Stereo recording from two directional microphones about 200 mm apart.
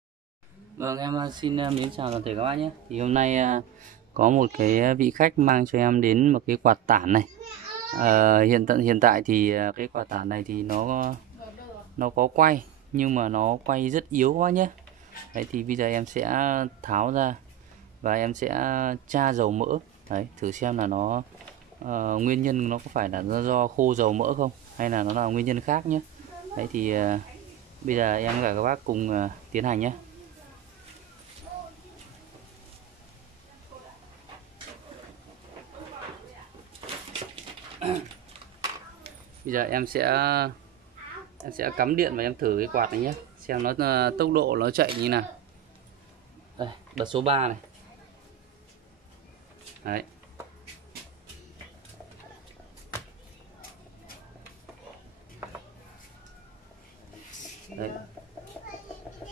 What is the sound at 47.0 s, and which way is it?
Speech, 25° right (ahead or behind).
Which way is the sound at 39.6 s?
45° right (ahead or behind).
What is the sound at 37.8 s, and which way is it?
Dog, 30° right (ahead or behind).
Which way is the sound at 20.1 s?
40° right (ahead or behind).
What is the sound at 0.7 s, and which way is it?
Speech, 15° right (ahead or behind).